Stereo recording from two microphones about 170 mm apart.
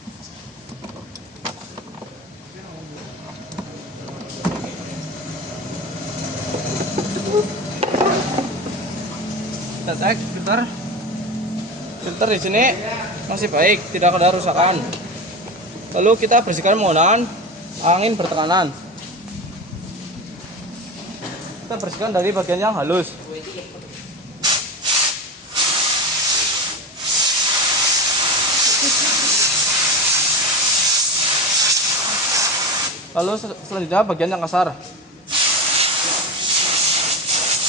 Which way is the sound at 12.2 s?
45° right (ahead or behind).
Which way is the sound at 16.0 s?
50° right (ahead or behind).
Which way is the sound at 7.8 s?
35° right (ahead or behind).